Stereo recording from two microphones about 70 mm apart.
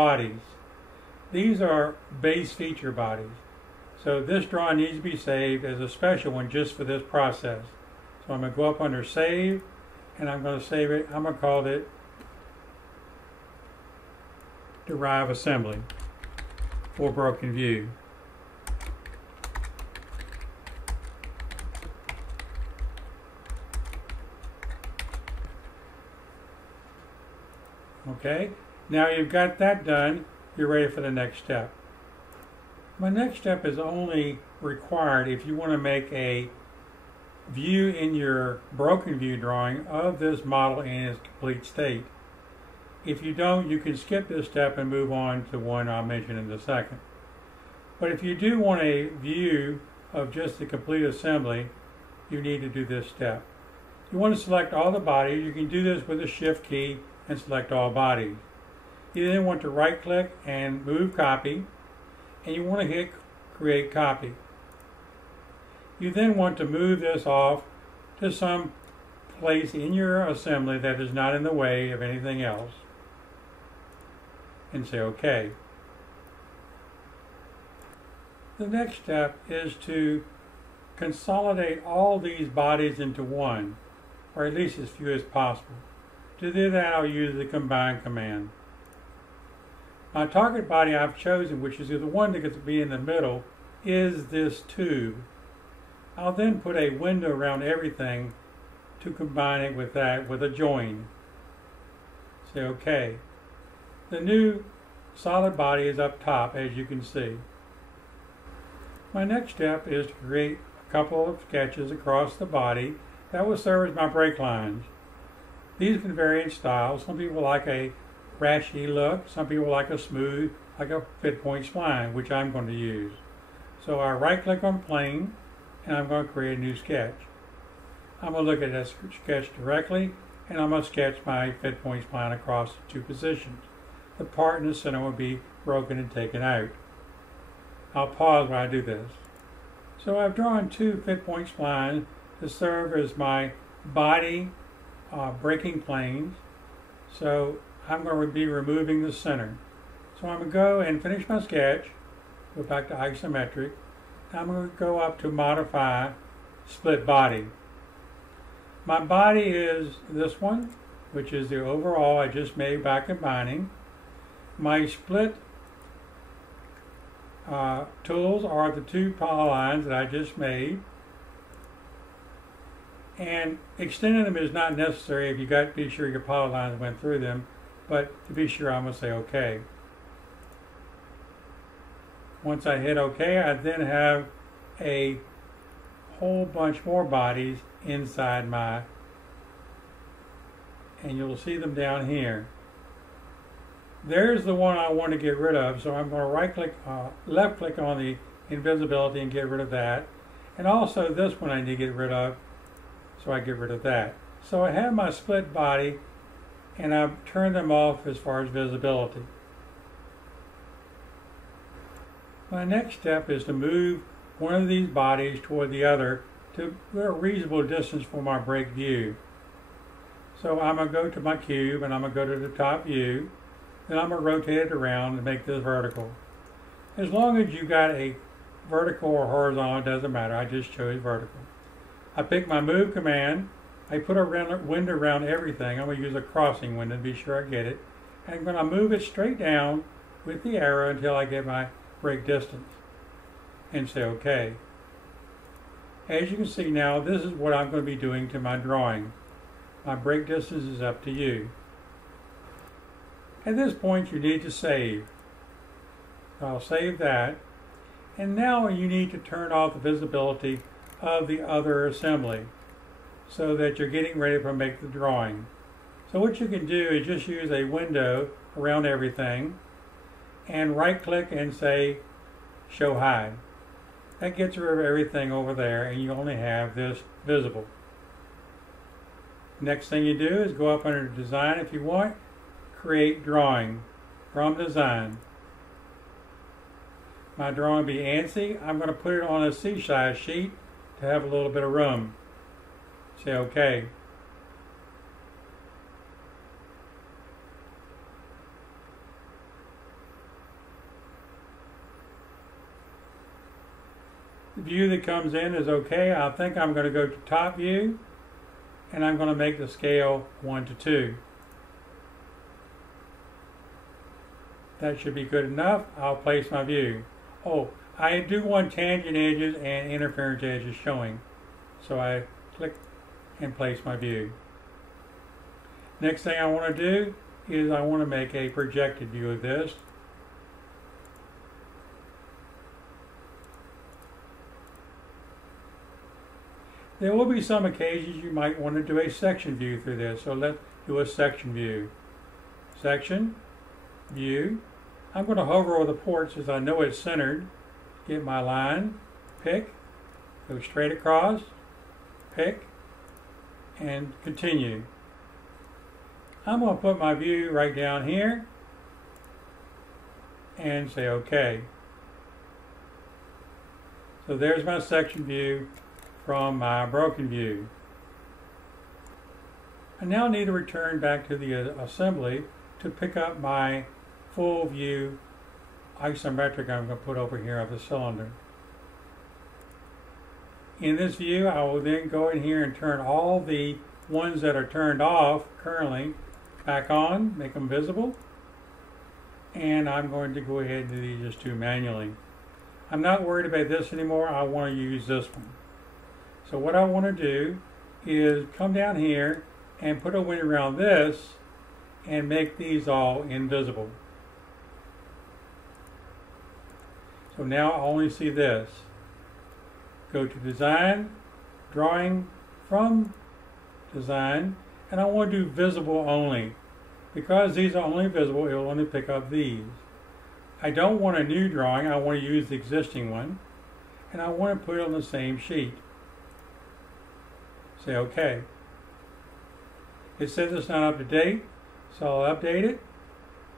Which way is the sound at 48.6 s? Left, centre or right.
Centre.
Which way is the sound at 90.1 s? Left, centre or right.
Centre.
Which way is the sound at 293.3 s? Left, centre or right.
Centre.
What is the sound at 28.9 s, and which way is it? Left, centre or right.
Speech, centre.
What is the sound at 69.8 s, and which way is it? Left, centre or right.
Speech, centre.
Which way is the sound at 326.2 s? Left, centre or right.
Centre.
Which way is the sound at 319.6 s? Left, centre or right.
Centre.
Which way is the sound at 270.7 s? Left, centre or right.
Centre.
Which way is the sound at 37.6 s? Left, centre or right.
Centre.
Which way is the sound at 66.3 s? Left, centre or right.
Centre.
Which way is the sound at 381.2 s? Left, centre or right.
Centre.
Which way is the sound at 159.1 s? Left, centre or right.
Centre.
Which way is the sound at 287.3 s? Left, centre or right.
Centre.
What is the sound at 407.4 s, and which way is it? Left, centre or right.
Speech, centre.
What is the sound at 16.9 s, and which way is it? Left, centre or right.
Speech, centre.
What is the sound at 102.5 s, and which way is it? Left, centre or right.
Speech, centre.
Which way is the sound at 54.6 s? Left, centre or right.
Centre.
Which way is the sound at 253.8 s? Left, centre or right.
Centre.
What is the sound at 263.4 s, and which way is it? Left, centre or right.
Speech, centre.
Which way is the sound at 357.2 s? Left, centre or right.
Centre.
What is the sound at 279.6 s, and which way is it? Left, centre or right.
Speech, centre.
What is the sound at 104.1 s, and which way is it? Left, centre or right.
Speech, centre.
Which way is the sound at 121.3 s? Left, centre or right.
Centre.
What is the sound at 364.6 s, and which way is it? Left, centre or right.
A man's voice, centre.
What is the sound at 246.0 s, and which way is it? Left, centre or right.
Speech, centre.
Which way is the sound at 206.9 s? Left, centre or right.
Centre.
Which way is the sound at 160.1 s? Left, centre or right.
Centre.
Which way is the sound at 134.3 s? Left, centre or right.
Centre.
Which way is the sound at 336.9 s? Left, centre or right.
Centre.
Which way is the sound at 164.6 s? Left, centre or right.
Centre.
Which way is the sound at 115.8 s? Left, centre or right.
Centre.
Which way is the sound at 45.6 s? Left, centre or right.
Centre.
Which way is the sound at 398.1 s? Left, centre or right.
Centre.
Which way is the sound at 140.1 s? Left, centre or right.
Centre.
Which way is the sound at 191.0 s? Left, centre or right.
Centre.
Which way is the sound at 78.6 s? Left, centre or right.
Centre.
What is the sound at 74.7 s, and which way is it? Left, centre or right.
Speech, centre.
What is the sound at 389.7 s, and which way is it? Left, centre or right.
Speech, centre.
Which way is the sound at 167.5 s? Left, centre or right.
Centre.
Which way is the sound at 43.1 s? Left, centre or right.
Centre.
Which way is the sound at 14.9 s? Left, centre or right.
Centre.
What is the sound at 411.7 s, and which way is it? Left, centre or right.
Speech, centre.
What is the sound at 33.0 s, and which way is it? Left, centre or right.
Speech, centre.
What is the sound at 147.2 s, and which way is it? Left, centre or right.
Speech, centre.